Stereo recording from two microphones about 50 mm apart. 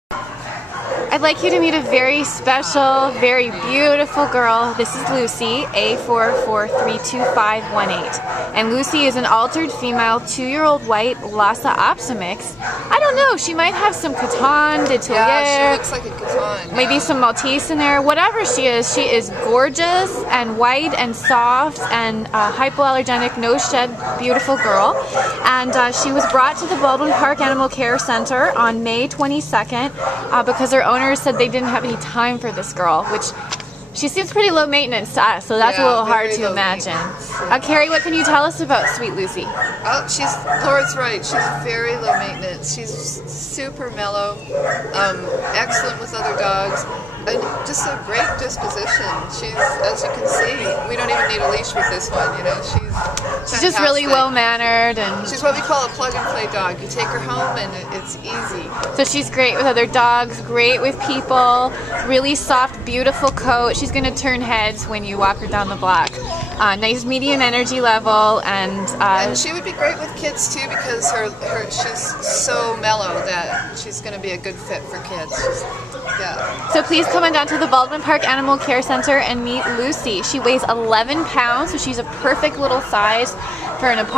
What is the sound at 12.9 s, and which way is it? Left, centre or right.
Speech, centre.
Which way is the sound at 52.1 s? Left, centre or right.
Centre.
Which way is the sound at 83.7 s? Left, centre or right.
Centre.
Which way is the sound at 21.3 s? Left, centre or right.
Centre.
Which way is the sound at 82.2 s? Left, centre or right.
Left.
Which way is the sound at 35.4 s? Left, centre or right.
Centre.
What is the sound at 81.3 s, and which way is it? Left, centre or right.
A woman's voice, centre.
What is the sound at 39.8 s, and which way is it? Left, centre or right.
Speech, centre.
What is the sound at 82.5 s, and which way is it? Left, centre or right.
A woman's voice, left.